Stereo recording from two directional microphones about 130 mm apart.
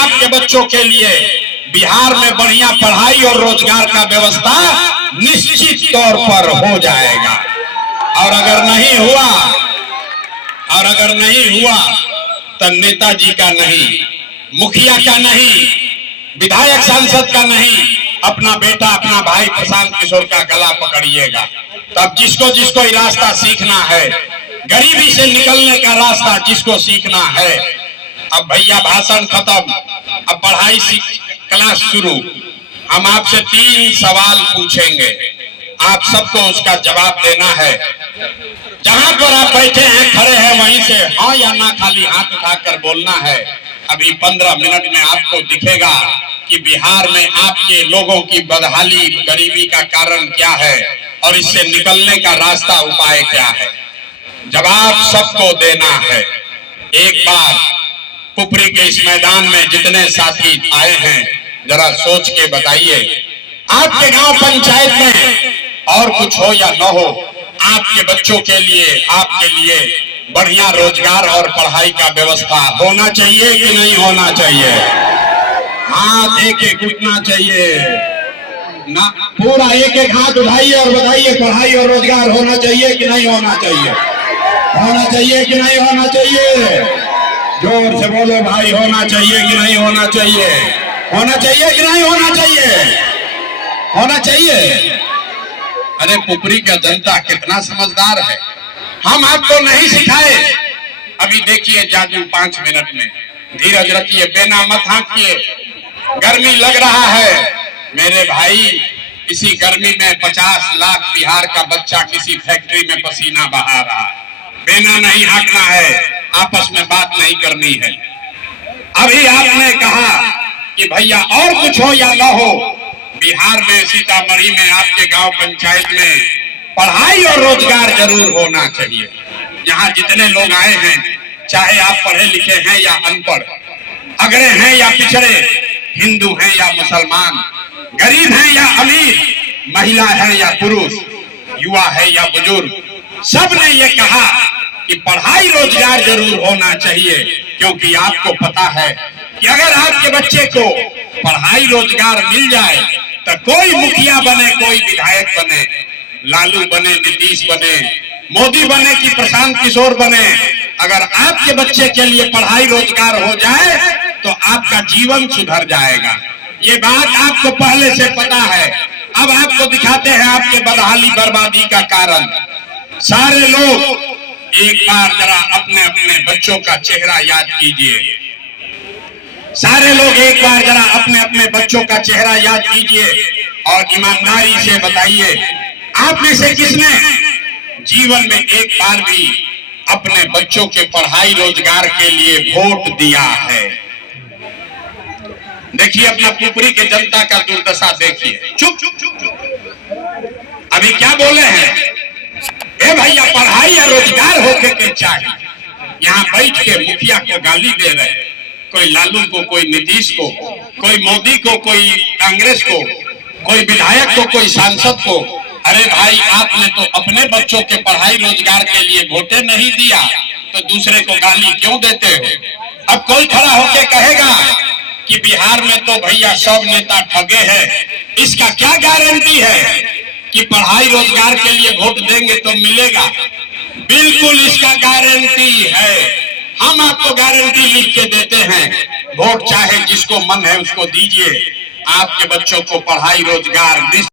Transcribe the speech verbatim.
आपके बच्चों के लिए बिहार में बढ़िया पढ़ाई और रोजगार का व्यवस्था निश्चित तौर पर हो जाएगा। और अगर नहीं हुआ और अगर नहीं हुआ तो नेताजी का नहीं, मुखिया का नहीं, विधायक सांसद का नहीं, अपना बेटा अपना भाई प्रशांत किशोर का गला पकड़िएगा। तब जिसको जिसको ये रास्ता सीखना है, गरीबी से निकलने का रास्ता जिसको सीखना है, अब भैया भाषण खत्म, अब पढ़ाई क्लास शुरू। हम आपसे तीन सवाल पूछेंगे, आप सबको उसका जवाब देना है। जहां पर आप बैठे हैं खड़े हैं वहीं से हाँ या ना खाली हाथ उठाकर बोलना है। अभी पंद्रह मिनट में आपको दिखेगा कि बिहार में आपके लोगों की बदहाली गरीबी का कारण क्या है और इससे निकलने का रास्ता उपाय क्या है। जवाब सबको देना है। एक बार पुपरी के इस मैदान में जितने साथी आए हैं जरा सोच के बताइए, आपके गांव पंचायत में और कुछ हो या न हो, आपके बच्चों के लिए आपके लिए बढ़िया रोजगार और पढ़ाई का व्यवस्था होना चाहिए कि नहीं होना चाहिए? हाथ एक एक उठना चाहिए ना, पूरा एक एक हाथ उठाइए और बताइए पढ़ाई और रोजगार होना चाहिए कि नहीं होना चाहिए? होना चाहिए कि नहीं होना चाहिए? जोर से बोलो भाई, होना चाहिए कि नहीं होना चाहिए? होना चाहिए कि नहीं होना चाहिए? होना चाहिए। अरे पुपरी का जनता कितना समझदार है, हम आपको नहीं सिखाए। अभी देखिए जादू पांच मिनट में, धीरज रखिए, बेना मत हाँकिए, गर्मी लग रहा है मेरे भाई। इसी गर्मी में पचास लाख बिहार का बच्चा किसी फैक्ट्री में पसीना बहा रहा है। बेना नहीं हाँकना है, आपस में बात नहीं करनी है। अभी आपने कहा कि भैया और कुछ हो या ना हो, बिहार में सीतामढ़ी में आपके गांव पंचायत में पढ़ाई और रोजगार जरूर होना चाहिए। यहाँ जितने लोग आए हैं, चाहे आप पढ़े लिखे हैं या अनपढ़, अगड़े हैं या पिछड़े, हिंदू हैं या मुसलमान, गरीब हैं या अमीर, महिला है या पुरुष, युवा है या बुजुर्ग, सब ने ये कहा कि पढ़ाई रोजगार जरूर होना चाहिए। क्योंकि आपको पता है कि अगर आपके बच्चे को पढ़ाई रोजगार मिल जाए तो कोई मुखिया बने, कोई विधायक बने, लालू बने, नीतीश बने, मोदी बने कि प्रशांत किशोर बने, अगर आपके बच्चे के लिए पढ़ाई रोजगार हो जाए तो आपका जीवन सुधर जाएगा। ये बात आपको पहले से पता है। अब आपको दिखाते हैं आपके बदहाली बर्बादी का कारण। सारे लोग एक बार जरा अपने अपने बच्चों का चेहरा याद कीजिए। सारे लोग एक बार जरा अपने अपने बच्चों का चेहरा याद कीजिए और ईमानदारी से बताइए, आप में से किसने जीवन में एक बार भी अपने बच्चों के पढ़ाई रोजगार के लिए वोट दिया है? देखिए अपना पुपरी के जनता का दुर्दशा देखिए। चुप चुप चुप चुप अभी क्या बोले हैं? ए भैया पढ़ाई या रोजगार होके के चाहिए। यहाँ बैठ के मुखिया को गाली दे रहे हैं, कोई लालू को, कोई नीतीश को, कोई मोदी को, कोई कांग्रेस को, कोई विधायक को, कोई सांसद को। अरे भाई आपने तो अपने बच्चों के पढ़ाई रोजगार के लिए वोटे नहीं दिया तो दूसरे को गाली क्यों देते हो? अब कोई खड़ा होके कहेगा कि बिहार में तो भैया सब नेता ठगे हैं, इसका क्या गारंटी है कि पढ़ाई रोजगार के लिए वोट देंगे तो मिलेगा? बिल्कुल इसका गारंटी है। हम आपको गारंटी लिख के देते हैं, वोट चाहे जिसको मन है उसको दीजिए, आपके बच्चों को पढ़ाई रोजगार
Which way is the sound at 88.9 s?
5° left (ahead or behind).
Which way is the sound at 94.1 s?
25° right (ahead or behind).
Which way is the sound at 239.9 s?
40° right (ahead or behind).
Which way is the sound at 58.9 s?
45° right (ahead or behind).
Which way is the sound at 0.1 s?
45° right (ahead or behind).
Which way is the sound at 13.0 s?
45° right (ahead or behind).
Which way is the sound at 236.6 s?
55° right (ahead or behind).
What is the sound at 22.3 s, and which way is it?
A man's voice, 45° right (ahead or behind).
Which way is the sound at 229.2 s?
60° right (ahead or behind).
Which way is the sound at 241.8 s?
45° right (ahead or behind).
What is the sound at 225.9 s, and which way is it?
A man's voice, 55° right (ahead or behind).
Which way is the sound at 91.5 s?
25° right (ahead or behind).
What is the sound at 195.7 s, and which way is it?
A man's voice, 30° right (ahead or behind).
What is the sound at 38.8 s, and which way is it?
A man's voice, 45° right (ahead or behind).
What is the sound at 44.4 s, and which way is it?
Music, 45° right (ahead or behind).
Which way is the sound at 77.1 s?
15° left (ahead or behind).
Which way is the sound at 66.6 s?
40° right (ahead or behind).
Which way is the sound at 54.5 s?
45° right (ahead or behind).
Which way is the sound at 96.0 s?
25° right (ahead or behind).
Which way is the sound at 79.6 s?
50° left (ahead or behind).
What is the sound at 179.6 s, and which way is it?
A man's voice, 25° right (ahead or behind).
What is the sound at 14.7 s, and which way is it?
A man's voice, 45° right (ahead or behind).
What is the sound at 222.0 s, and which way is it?
A man's voice, 50° right (ahead or behind).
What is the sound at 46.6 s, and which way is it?
A man's voice, 50° right (ahead or behind).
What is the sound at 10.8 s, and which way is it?
A man's voice, 40° right (ahead or behind).